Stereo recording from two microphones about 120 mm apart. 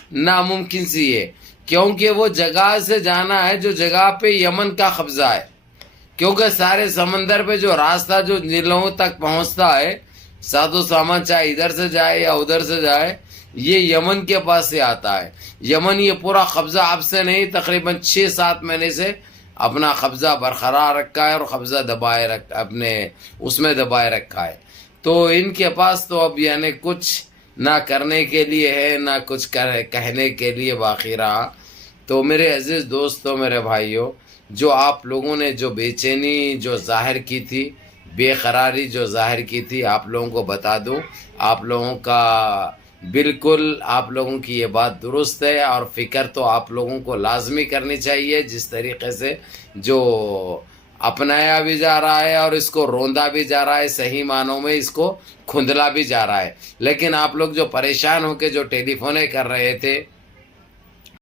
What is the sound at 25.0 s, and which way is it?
Speech, 25° left (ahead or behind).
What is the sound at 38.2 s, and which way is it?
Speech, 20° left (ahead or behind).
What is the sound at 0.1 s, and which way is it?
Speech, 25° left (ahead or behind).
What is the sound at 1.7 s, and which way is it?
Speech, 20° left (ahead or behind).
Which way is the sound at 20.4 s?
20° left (ahead or behind).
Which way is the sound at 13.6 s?
25° left (ahead or behind).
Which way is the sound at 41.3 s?
20° left (ahead or behind).